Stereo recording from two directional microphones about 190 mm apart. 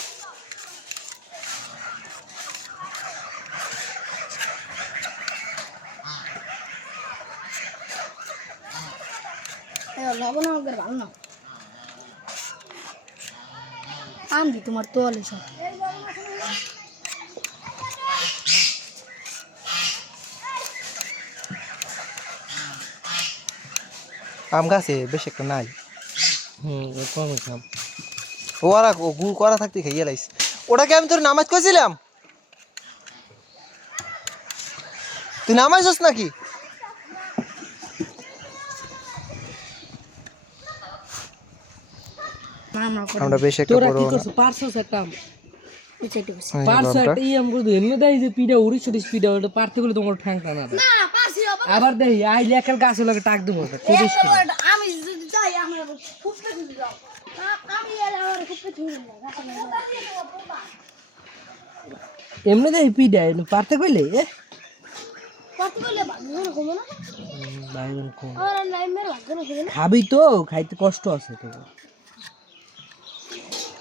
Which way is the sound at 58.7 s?
35° right (ahead or behind).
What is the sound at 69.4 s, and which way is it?
Speech, 20° right (ahead or behind).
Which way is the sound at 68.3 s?
35° right (ahead or behind).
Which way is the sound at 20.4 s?
10° left (ahead or behind).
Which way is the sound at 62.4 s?
20° right (ahead or behind).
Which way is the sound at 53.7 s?
45° right (ahead or behind).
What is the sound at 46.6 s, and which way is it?
A man's voice, 30° right (ahead or behind).